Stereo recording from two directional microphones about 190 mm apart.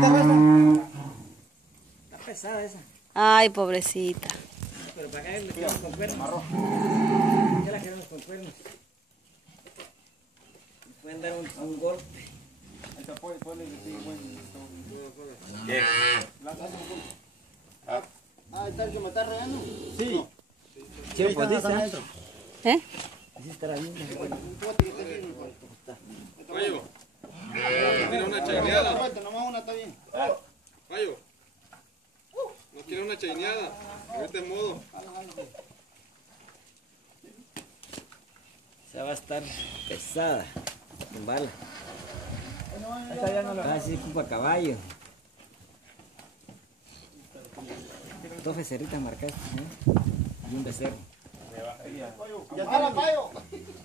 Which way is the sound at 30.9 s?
60° left (ahead or behind).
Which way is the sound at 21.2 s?
25° right (ahead or behind).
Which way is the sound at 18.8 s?
55° left (ahead or behind).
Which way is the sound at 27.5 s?
40° left (ahead or behind).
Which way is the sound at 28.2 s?
60° left (ahead or behind).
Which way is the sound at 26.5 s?
60° left (ahead or behind).